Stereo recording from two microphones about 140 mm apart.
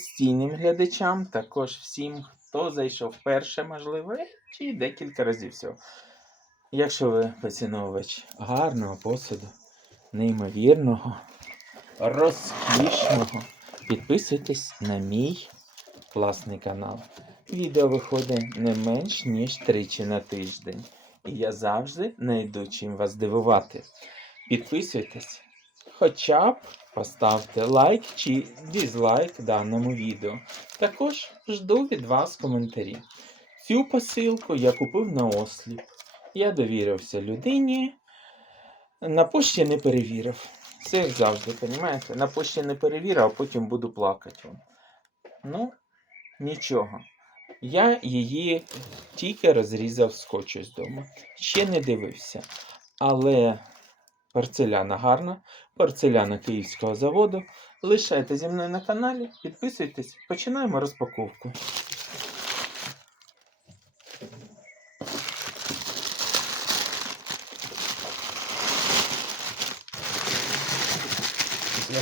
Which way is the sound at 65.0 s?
20° right (ahead or behind).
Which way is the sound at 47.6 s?
40° right (ahead or behind).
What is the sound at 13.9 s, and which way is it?
Speech, 40° right (ahead or behind).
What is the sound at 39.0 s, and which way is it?
Speech, 50° right (ahead or behind).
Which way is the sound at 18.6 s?
30° right (ahead or behind).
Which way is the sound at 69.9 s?
20° left (ahead or behind).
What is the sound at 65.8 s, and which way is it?
Crumpling, 35° right (ahead or behind).